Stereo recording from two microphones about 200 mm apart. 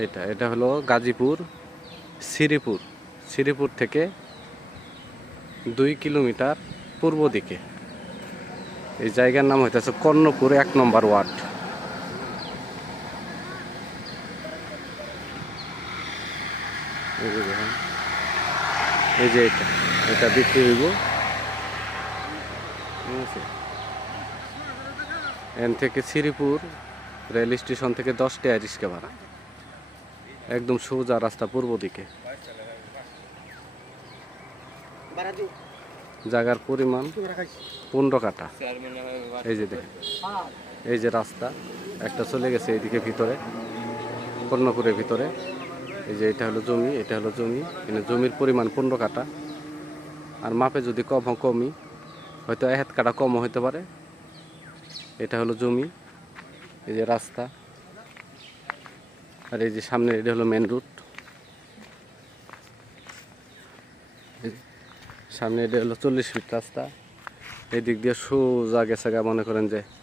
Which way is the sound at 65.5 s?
20° right (ahead or behind).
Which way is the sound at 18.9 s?
25° left (ahead or behind).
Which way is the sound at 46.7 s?
5° right (ahead or behind).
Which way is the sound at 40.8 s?
Centre (ahead or behind).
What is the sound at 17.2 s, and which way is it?
Vehicle, 55° right (ahead or behind).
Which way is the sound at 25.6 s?
5° right (ahead or behind).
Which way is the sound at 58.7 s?
5° right (ahead or behind).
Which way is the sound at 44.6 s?
5° right (ahead or behind).